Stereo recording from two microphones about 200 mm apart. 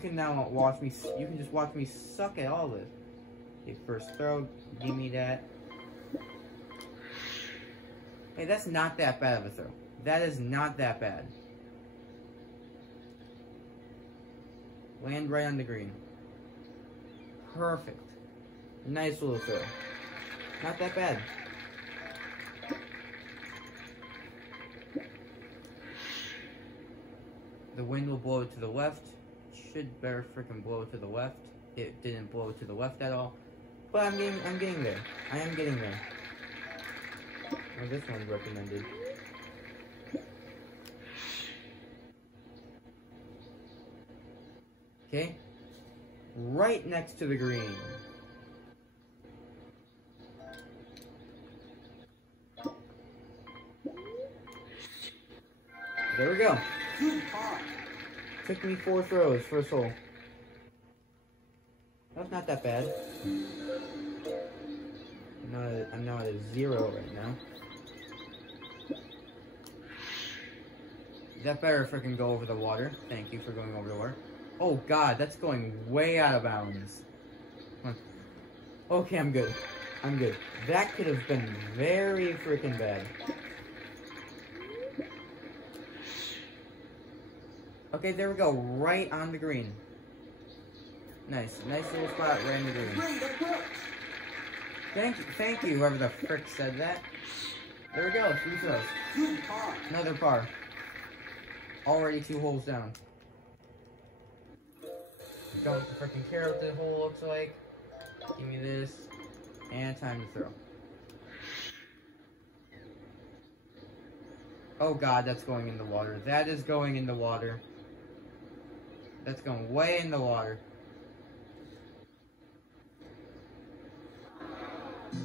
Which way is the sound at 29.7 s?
15° left (ahead or behind).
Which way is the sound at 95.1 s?
Centre (ahead or behind).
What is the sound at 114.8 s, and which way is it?
A man's voice, 15° left (ahead or behind).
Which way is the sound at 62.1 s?
Centre (ahead or behind).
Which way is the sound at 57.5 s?
10° right (ahead or behind).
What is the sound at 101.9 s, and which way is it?
Speech, 15° left (ahead or behind).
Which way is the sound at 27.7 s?
15° left (ahead or behind).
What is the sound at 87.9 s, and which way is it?
Speech, 10° left (ahead or behind).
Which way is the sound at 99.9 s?
15° left (ahead or behind).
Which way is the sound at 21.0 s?
Centre (ahead or behind).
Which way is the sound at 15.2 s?
15° left (ahead or behind).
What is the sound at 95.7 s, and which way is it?
Speech, 15° left (ahead or behind).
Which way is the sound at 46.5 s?
15° left (ahead or behind).